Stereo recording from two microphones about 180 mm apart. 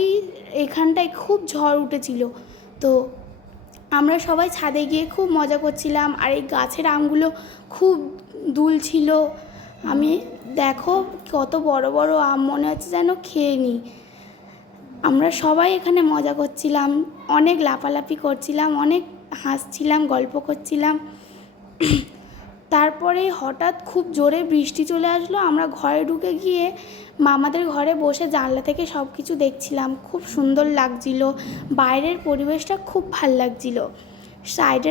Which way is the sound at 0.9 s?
35° left (ahead or behind).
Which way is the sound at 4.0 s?
30° left (ahead or behind).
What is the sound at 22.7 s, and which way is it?
A woman's voice, 35° left (ahead or behind).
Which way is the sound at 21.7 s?
30° left (ahead or behind).